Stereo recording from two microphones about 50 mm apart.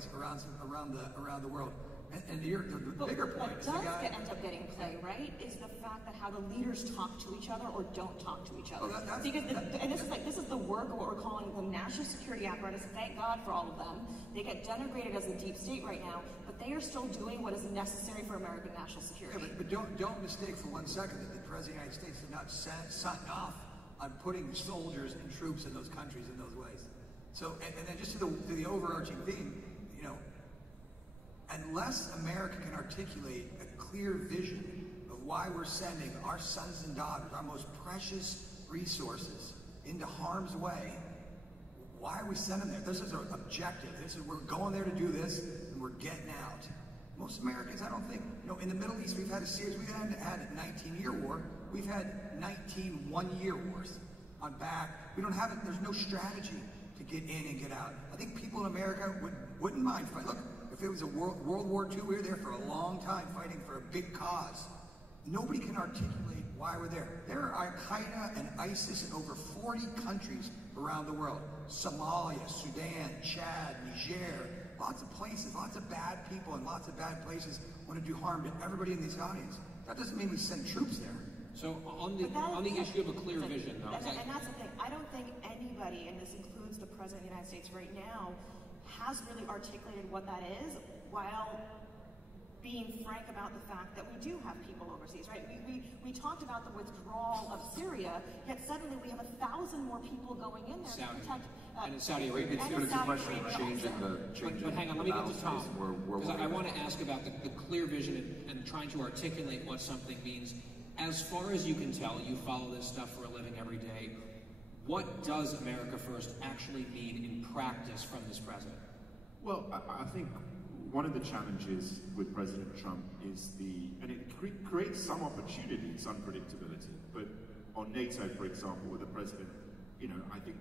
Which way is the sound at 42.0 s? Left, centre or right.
Centre.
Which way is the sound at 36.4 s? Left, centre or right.
Centre.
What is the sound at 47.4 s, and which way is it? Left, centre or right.
A man's voice, centre.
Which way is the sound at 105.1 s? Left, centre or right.
Right.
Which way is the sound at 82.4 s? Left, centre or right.
Centre.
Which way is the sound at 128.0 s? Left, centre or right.
Right.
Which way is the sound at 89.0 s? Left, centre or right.
Centre.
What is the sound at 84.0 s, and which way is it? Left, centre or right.
A man's voice, right.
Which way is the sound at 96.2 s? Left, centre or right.
Centre.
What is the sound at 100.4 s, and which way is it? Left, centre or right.
Speech, centre.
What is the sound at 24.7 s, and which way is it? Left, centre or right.
A man's voice, centre.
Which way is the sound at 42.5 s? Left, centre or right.
Centre.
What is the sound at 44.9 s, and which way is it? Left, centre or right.
A man's voice, right.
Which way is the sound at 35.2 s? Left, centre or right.
Right.